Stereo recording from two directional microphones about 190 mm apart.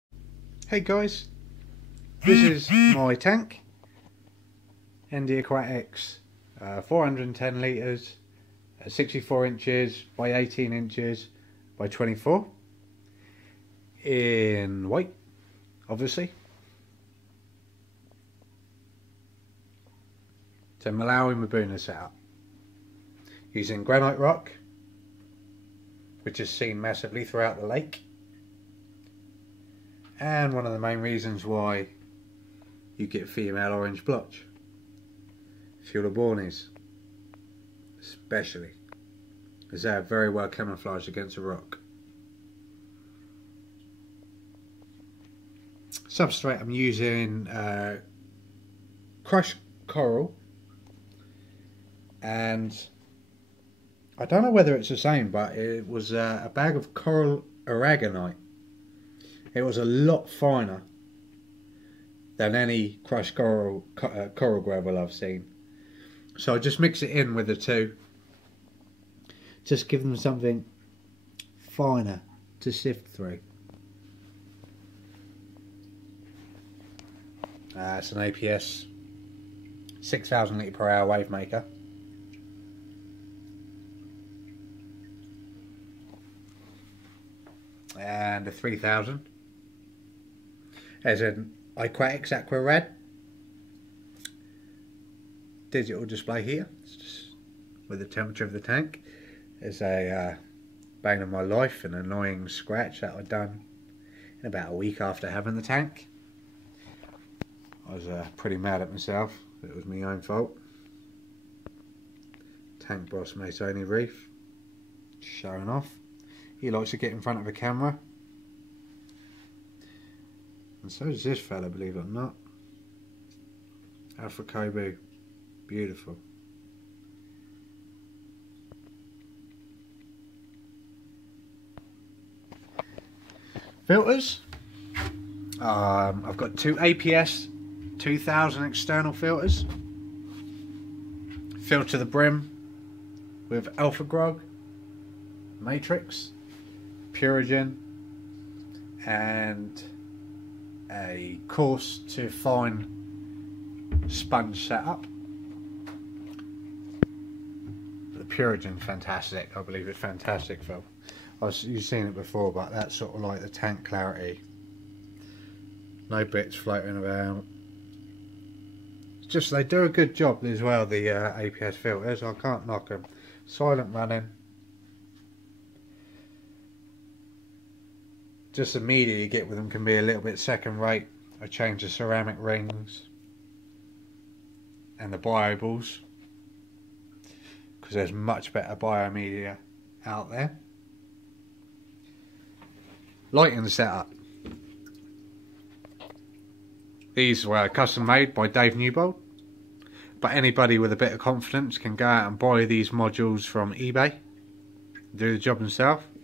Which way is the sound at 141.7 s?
Centre (ahead or behind).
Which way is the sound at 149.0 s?
15° left (ahead or behind).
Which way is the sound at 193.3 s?
25° right (ahead or behind).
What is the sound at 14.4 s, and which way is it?
Speech, 10° left (ahead or behind).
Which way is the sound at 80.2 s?
20° right (ahead or behind).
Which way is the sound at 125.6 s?
10° left (ahead or behind).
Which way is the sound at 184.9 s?
5° left (ahead or behind).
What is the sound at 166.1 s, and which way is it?
Speech, 15° right (ahead or behind).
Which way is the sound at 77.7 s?
15° right (ahead or behind).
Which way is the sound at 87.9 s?
Centre (ahead or behind).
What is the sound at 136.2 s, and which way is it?
Speech, 15° left (ahead or behind).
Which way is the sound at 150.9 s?
15° left (ahead or behind).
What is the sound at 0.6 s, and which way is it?
Speech, 15° left (ahead or behind).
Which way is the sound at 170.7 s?
Centre (ahead or behind).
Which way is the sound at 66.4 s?
Centre (ahead or behind).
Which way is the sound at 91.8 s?
Centre (ahead or behind).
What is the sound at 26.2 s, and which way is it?
Speech, 15° left (ahead or behind).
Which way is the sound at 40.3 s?
Centre (ahead or behind).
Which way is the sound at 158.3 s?
15° left (ahead or behind).